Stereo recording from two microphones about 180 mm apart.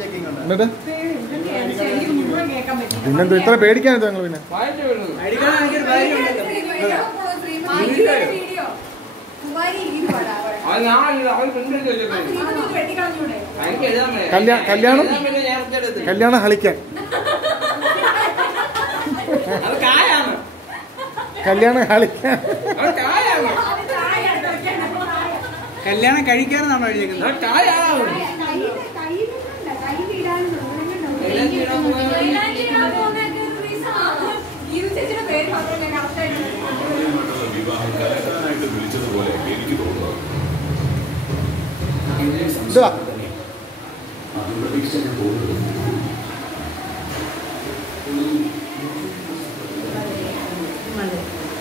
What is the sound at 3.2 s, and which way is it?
A woman's voice, 15° right (ahead or behind).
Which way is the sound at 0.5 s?
30° right (ahead or behind).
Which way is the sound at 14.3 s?
10° right (ahead or behind).